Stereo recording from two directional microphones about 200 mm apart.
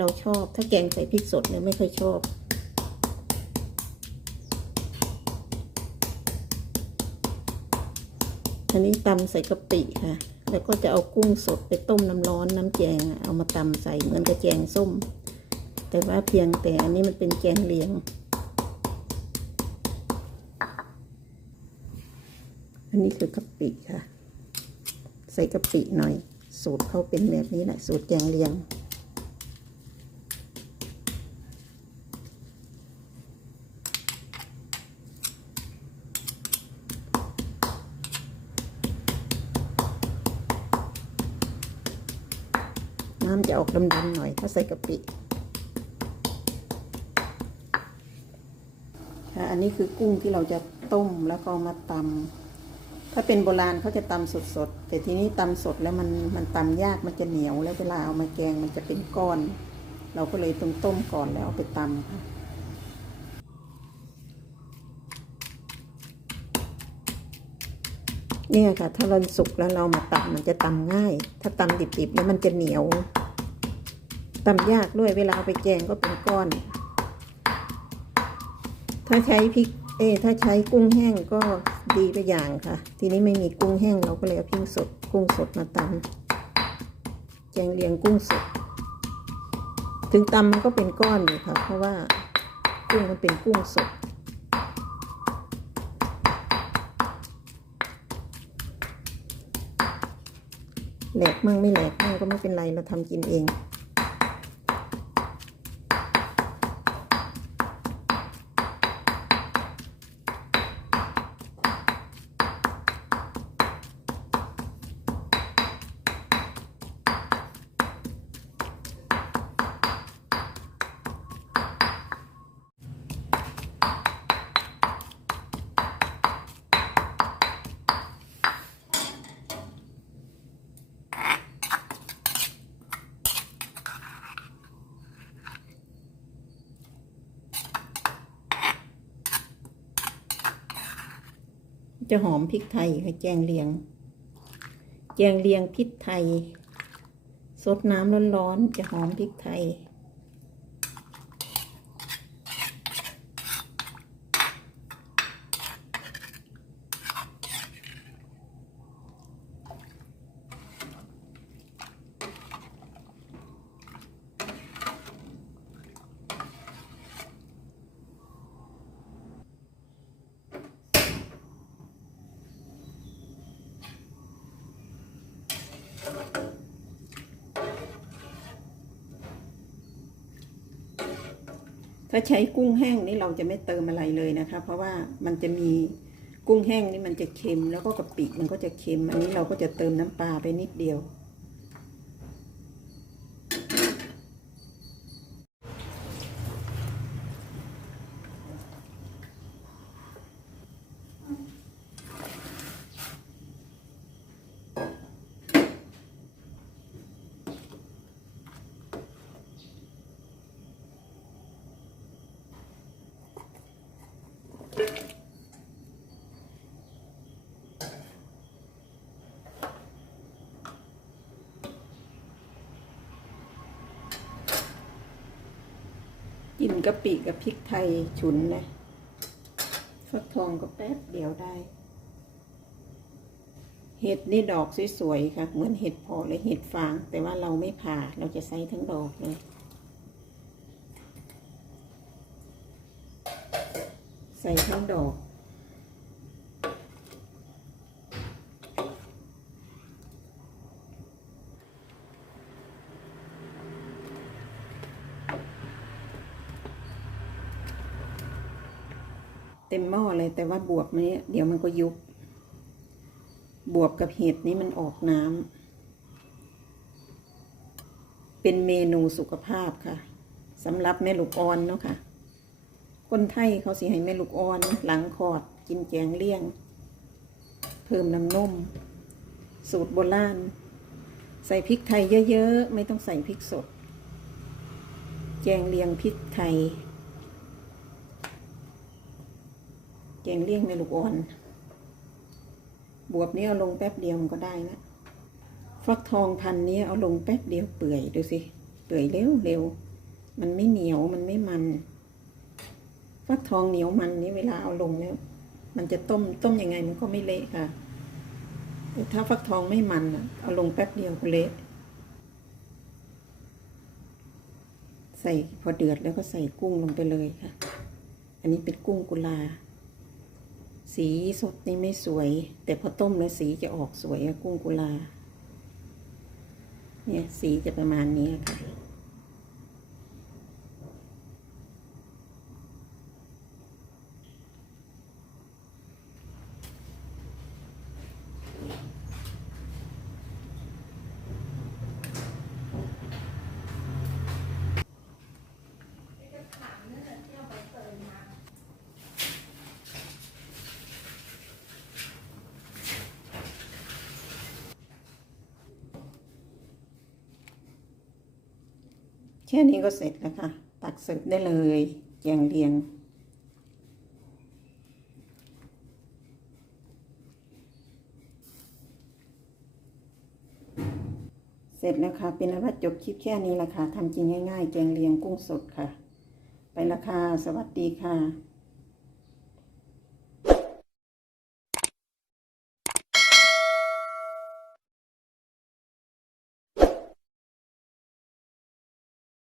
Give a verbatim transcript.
เราชอบถ้าแกงใส่พริกสดเนี่ยไม่ค่อยชอบอันนี้ตำใส่กะปิค่ะแล้วก็จะเอากุ้งสดไปต้มน้ำร้อนน้ำแกงเอามาตำใส่เหมือนกับแกงส้มแต่ว่าเพียงแต่อันนี้มันเป็นแกงเลียงอันนี้คือกะปิค่ะใส่กะปิหน่อยสูตรเขาเป็นแบบนี้แหละสูตรแกงเลียงน้ำจะออกดำๆหน่อยถ้าใส่กะปิค่ะอันนี้คือกุ้งที่เราจะต้มแล้วก็มาตำถ้าเป็นโบราณเขาจะตำสดๆแต่ทีนี้ตำสดแล้วมันมันตำยากมันจะเหนียวแล้วเวลาเอามาแกงมันจะเป็นก้อนเราก็เลยต้องต้มก่อนแล้วเอาไปตำค่ะนี่ค่ะถ้าเราสุกแล้วเรามาตำมันจะตำง่ายถ้าตำดิบๆแล้วมันจะเหนียวตำยากด้วยเวลาเอาไปแกงก็เป็นก้อนถ้าใช้พริกเอถ้าใช้กุ้งแห้งก็ดีไปอย่างค่ะทีนี้ไม่มีกุ้งแห้งเราก็เลยเอาพริกสดกุ้งสดมาตำแกงเลียงกุ้งสดถึงตำมันก็เป็นก้อนอยู่ค่ะเพราะว่ากุ้งมันเป็นกุ้งสดแหลกมั่งไม่แหลกมั่งก็ไม่เป็นไรเราทำกินเองจะหอมพริกไทยค่ะแกงเลียงแกงเลียงพริกไทยซดน้ำร้อนๆจะหอมพริกไทยถ้าใช้กุ้งแห้งนี่เราจะไม่เติมอะไรเลยนะคะเพราะว่ามันจะมีกุ้งแห้งนี่มันจะเค็มแล้วก็กะปิมันก็จะเค็มอันนี้เราก็จะเติมน้ำปลาไปนิดเดียว กินกะปิกับพริกไทยฉุนนะฟักทองก็แป๊บเดียวได้เห็ดนี่ดอกสวยๆค่ะเหมือนเห็ดเพาะเลยเห็ดฟางแต่ว่าเราไม่ผ่าเราจะใส่ทั้งดอกเลยใส่ทั้งดอกเต็มหม้อเลยแต่ว่าบวบนี้เดี๋ยวมันก็ยุบบวบกับเห็ดนี้มันออกน้ำเป็นเมนูสุขภาพค่ะสำหรับแม่ลูกอ่อนเนาะค่ะคนไทยเขาสิให้แม่ลูกอ่อนหลังคลอดกินแกงเลี่ยงเพิ่มน้ำนมสูตรโบราณใส่พริกไทยเยอะๆไม่ต้องใส่พริกสดแกงเลี่ยงพริกไทยแกงเลี่ยงแม่ลูกอ่อนบวบนี้เอาลงแป๊บเดียวมันก็ได้นะฟักทองพันนี้เอาลงแป๊บเดียวเปื่อยดูสิเปื่อยเร็วเร็วมันไม่เหนียวมันไม่มันฟักทองเหนียวมันนี้เวลาเอาลงแล้วมันจะต้มต้มยังไงมันก็ไม่เละค่ะแต่ถ้าฟักทองไม่มันเอาลงแป๊บเดียวก็เละใส่พอเดือดแล้วก็ใส่กุ้งลงไปเลยค่ะอันนี้เป็นกุ้งกุลาสีสดนี่ไม่สวยแต่พอต้มแล้วสีจะออกสวยกุ้งกุลาเนี่ยสีจะประมาณนี้ค่ะแค่นี้ก็เสร็จแล้วค่ะตักเสิร์ฟได้เลยแกงเลียงเสร็จแล้วค่ะเป็นอันว่าจบคลิปแค่นี้ละค่ะทำจริงง่ายๆแกงเลียงกุ้งสดค่ะไปละค่ะสวัสดีค่ะ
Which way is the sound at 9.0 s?
30° right (ahead or behind).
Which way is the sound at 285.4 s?
40° right (ahead or behind).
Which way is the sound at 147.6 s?
40° right (ahead or behind).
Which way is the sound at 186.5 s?
40° right (ahead or behind).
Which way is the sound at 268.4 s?
40° right (ahead or behind).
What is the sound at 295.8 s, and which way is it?
Speech, 40° right (ahead or behind).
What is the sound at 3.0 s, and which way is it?
Finger snapping, 10° left (ahead or behind).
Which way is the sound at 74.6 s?
15° right (ahead or behind).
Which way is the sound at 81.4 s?
10° left (ahead or behind).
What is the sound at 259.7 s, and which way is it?
Speech, 40° right (ahead or behind).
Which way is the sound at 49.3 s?
20° right (ahead or behind).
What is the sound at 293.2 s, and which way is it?
Speech, 40° right (ahead or behind).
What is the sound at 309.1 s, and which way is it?
A woman's voice, 40° right (ahead or behind).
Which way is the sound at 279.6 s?
40° right (ahead or behind).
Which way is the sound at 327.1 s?
40° right (ahead or behind).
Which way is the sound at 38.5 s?
10° left (ahead or behind).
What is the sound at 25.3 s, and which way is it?
Speech, 20° right (ahead or behind).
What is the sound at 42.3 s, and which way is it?
Finger snapping, 10° left (ahead or behind).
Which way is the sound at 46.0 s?
10° left (ahead or behind).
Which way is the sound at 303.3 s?
40° right (ahead or behind).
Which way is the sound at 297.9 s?
45° right (ahead or behind).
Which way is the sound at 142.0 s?
35° right (ahead or behind).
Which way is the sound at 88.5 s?
10° left (ahead or behind).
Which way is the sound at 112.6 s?
10° left (ahead or behind).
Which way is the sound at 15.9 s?
30° right (ahead or behind).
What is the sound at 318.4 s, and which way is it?
A woman's voice, 40° right (ahead or behind).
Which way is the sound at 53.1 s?
20° right (ahead or behind).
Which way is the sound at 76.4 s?
10° left (ahead or behind).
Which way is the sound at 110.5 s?
10° left (ahead or behind).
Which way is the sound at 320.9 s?
40° right (ahead or behind).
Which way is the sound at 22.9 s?
20° right (ahead or behind).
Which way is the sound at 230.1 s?
45° right (ahead or behind).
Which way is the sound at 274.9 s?
35° right (ahead or behind).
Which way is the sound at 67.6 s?
10° left (ahead or behind).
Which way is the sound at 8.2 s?
10° left (ahead or behind).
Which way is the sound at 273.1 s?
40° right (ahead or behind).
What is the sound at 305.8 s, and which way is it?
A woman's voice, 45° right (ahead or behind).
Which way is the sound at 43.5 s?
15° right (ahead or behind).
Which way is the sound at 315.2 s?
40° right (ahead or behind).